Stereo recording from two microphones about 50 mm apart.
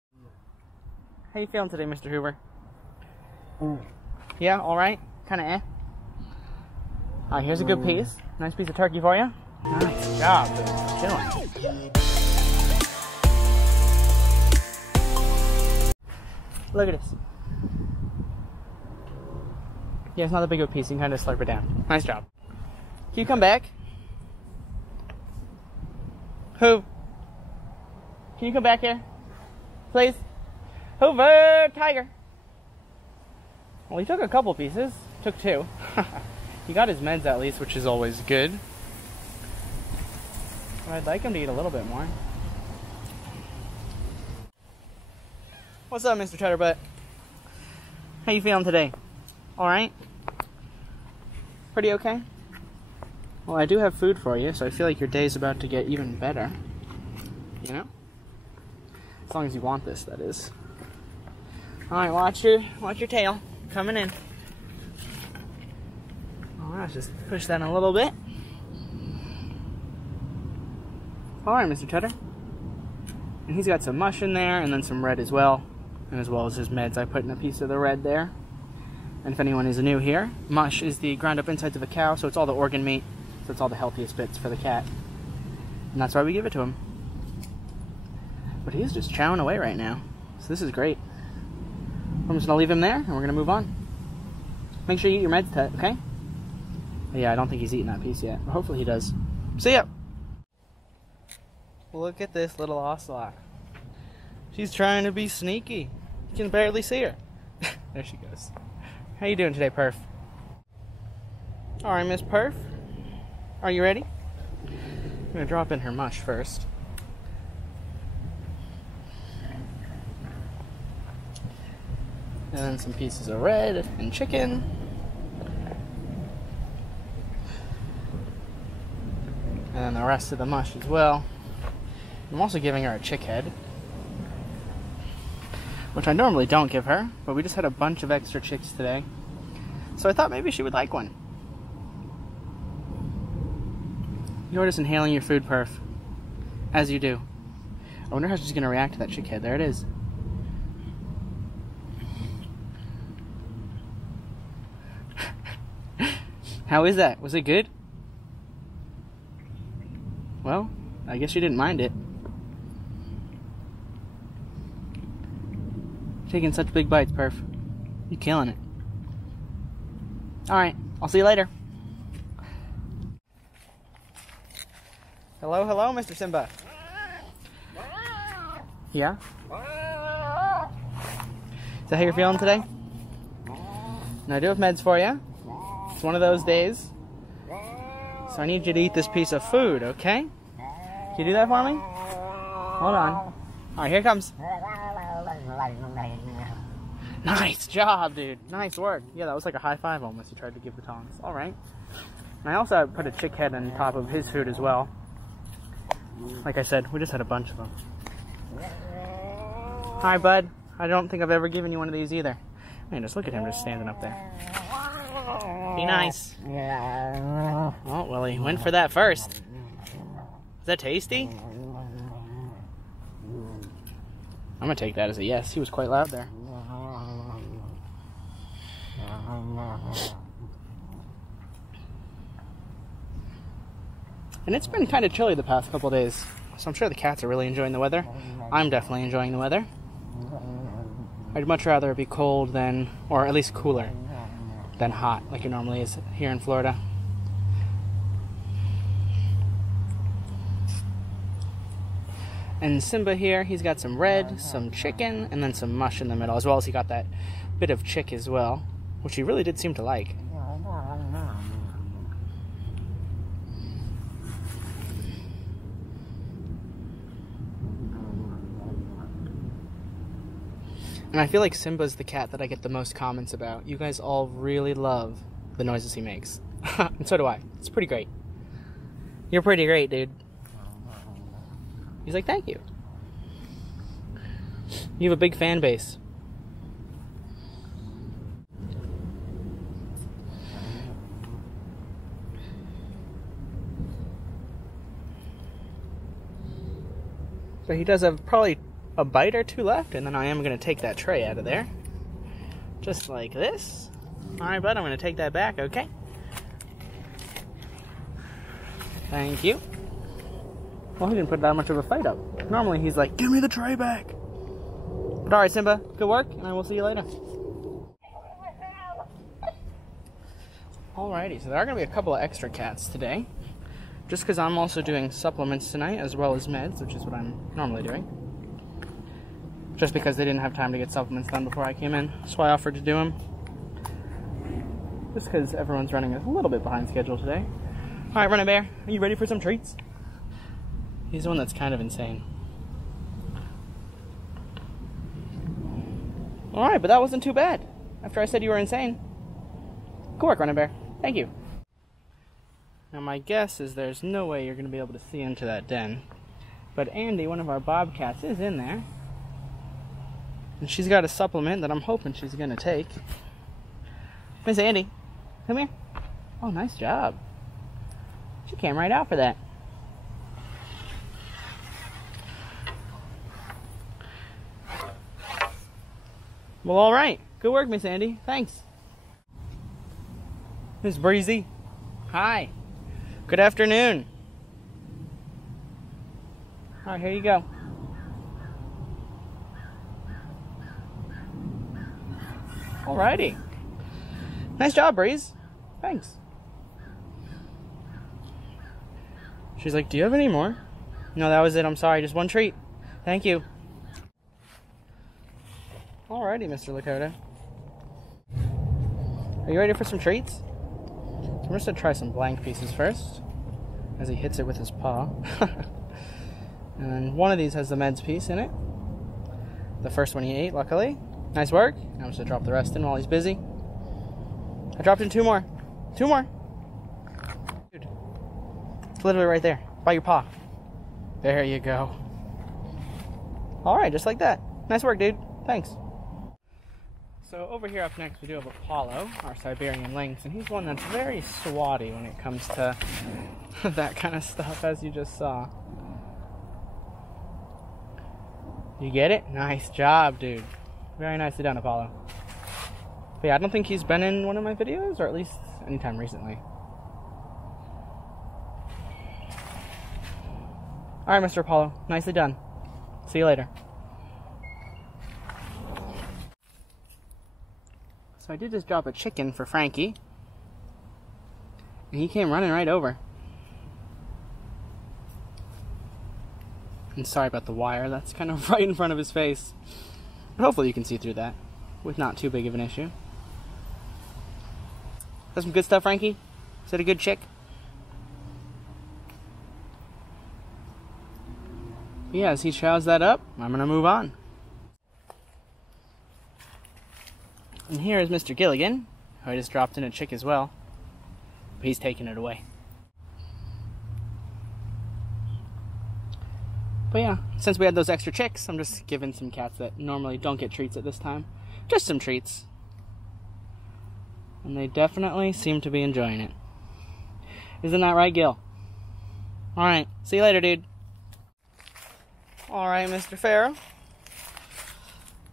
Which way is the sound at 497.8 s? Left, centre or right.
Right.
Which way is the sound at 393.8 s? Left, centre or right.
Centre.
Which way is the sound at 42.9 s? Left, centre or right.
Centre.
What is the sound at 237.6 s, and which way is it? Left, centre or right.
Speech, right.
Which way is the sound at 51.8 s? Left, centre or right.
Centre.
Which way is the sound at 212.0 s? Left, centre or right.
Right.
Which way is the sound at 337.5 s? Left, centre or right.
Right.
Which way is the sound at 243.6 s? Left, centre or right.
Right.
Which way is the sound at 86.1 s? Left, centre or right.
Right.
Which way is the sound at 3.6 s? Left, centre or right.
Right.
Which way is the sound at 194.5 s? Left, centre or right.
Right.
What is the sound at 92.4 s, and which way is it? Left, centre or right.
Speech, right.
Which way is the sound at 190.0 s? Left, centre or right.
Centre.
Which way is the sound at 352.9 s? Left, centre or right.
Centre.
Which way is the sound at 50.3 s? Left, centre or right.
Left.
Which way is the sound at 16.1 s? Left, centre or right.
Right.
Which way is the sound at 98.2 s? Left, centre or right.
Right.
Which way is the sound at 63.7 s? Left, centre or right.
Centre.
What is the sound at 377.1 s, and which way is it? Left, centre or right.
Speech, right.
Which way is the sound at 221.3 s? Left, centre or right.
Right.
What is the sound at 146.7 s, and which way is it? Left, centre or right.
Speech, centre.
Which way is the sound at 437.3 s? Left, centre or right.
Right.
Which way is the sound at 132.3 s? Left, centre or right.
Centre.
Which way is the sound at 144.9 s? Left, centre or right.
Centre.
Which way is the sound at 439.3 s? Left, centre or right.
Right.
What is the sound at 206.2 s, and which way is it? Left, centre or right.
Speech, right.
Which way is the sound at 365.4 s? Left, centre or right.
Right.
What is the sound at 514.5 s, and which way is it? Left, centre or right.
Speech, centre.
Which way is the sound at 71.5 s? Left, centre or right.
Right.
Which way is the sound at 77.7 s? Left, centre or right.
Right.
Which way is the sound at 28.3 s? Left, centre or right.
Right.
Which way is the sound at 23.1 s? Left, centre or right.
Right.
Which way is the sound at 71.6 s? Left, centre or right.
Right.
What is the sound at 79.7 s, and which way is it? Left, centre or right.
Speech, right.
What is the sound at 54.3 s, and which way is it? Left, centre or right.
Speech, right.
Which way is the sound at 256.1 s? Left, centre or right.
Right.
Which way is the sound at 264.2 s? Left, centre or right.
Left.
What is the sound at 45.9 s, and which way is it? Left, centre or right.
Speech, centre.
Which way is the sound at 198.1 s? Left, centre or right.
Right.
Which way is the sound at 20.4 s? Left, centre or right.
Right.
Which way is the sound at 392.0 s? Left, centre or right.
Right.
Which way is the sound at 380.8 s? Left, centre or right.
Centre.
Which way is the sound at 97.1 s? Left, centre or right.
Right.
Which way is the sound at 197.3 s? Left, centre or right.
Centre.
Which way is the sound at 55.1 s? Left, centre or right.
Centre.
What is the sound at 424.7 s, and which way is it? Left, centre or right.
Speech, centre.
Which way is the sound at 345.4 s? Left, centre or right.
Right.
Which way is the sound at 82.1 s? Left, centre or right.
Centre.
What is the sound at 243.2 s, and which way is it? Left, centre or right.
Speech, centre.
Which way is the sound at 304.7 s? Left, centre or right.
Centre.